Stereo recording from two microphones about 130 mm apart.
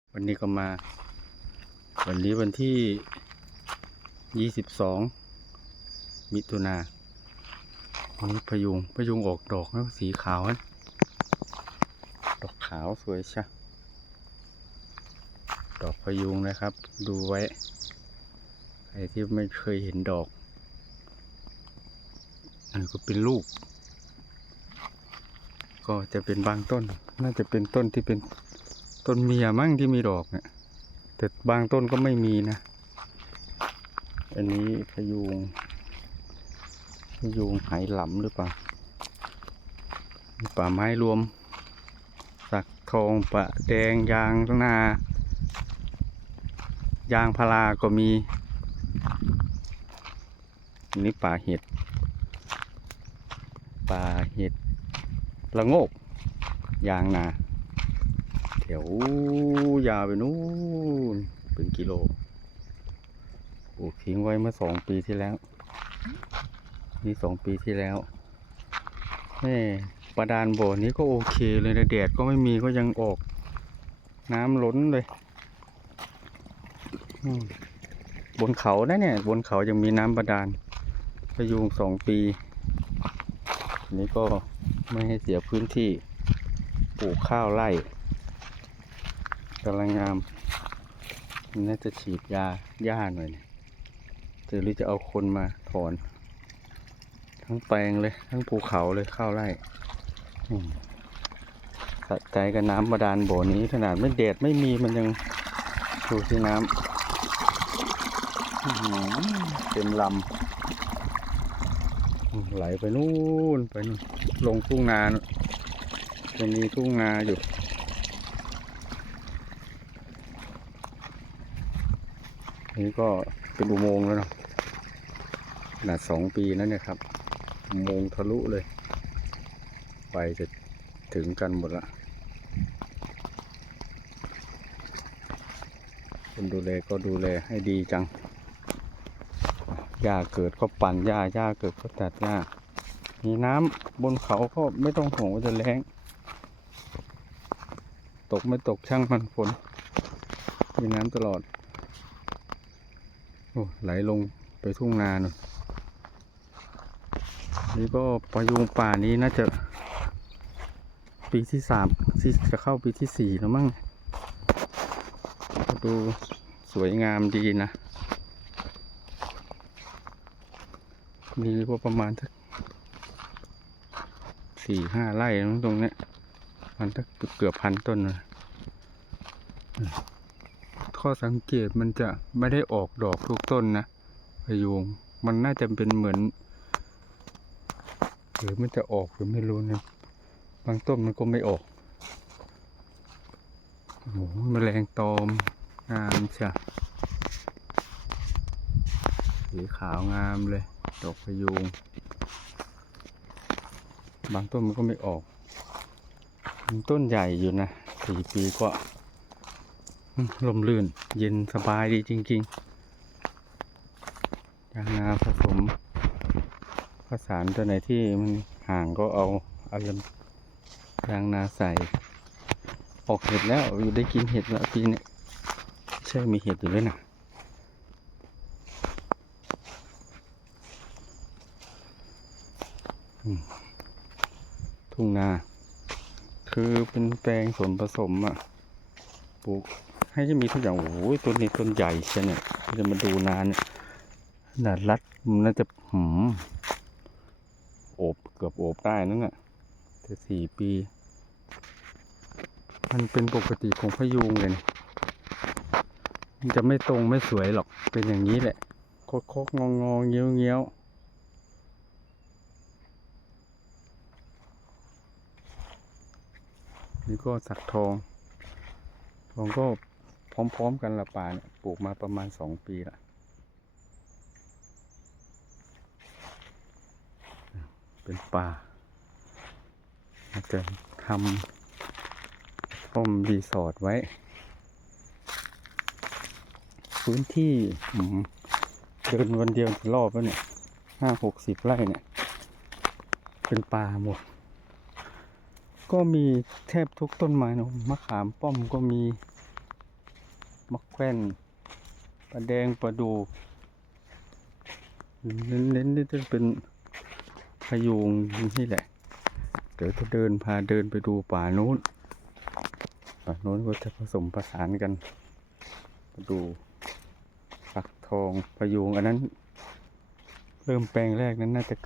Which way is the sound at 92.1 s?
Centre (ahead or behind).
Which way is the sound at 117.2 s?
45° right (ahead or behind).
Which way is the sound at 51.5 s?
10° right (ahead or behind).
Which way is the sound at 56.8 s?
Centre (ahead or behind).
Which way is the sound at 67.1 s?
Centre (ahead or behind).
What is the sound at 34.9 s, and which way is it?
Speech, 5° right (ahead or behind).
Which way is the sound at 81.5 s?
5° left (ahead or behind).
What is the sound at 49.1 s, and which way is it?
Speech, 10° right (ahead or behind).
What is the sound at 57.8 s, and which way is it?
Walk, 10° right (ahead or behind).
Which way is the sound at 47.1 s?
5° left (ahead or behind).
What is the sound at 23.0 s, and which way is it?
Speech, 10° right (ahead or behind).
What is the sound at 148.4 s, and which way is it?
Speech, centre (ahead or behind).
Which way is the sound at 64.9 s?
5° right (ahead or behind).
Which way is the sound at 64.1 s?
Centre (ahead or behind).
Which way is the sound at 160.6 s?
Centre (ahead or behind).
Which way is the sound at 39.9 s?
15° right (ahead or behind).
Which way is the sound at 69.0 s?
15° right (ahead or behind).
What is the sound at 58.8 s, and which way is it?
Speech, 25° right (ahead or behind).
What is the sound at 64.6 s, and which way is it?
Speech, 20° right (ahead or behind).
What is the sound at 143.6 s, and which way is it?
Speech, 10° right (ahead or behind).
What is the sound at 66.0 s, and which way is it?
Dog, 25° right (ahead or behind).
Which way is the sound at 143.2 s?
5° left (ahead or behind).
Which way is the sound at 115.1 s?
45° right (ahead or behind).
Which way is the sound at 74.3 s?
5° right (ahead or behind).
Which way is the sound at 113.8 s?
40° right (ahead or behind).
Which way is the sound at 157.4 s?
Centre (ahead or behind).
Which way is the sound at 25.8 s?
10° right (ahead or behind).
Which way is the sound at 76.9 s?
15° right (ahead or behind).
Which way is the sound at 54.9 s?
10° right (ahead or behind).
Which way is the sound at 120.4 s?
20° right (ahead or behind).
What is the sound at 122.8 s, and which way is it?
Speech, 10° right (ahead or behind).